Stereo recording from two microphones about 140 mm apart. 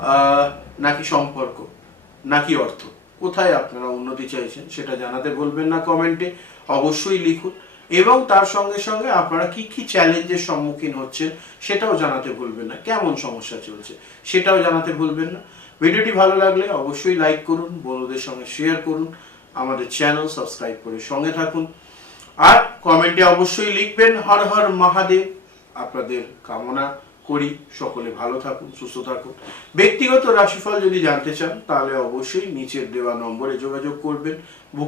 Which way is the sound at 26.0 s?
15° left (ahead or behind).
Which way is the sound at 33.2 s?
15° left (ahead or behind).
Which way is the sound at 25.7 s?
30° left (ahead or behind).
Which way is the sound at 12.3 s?
20° left (ahead or behind).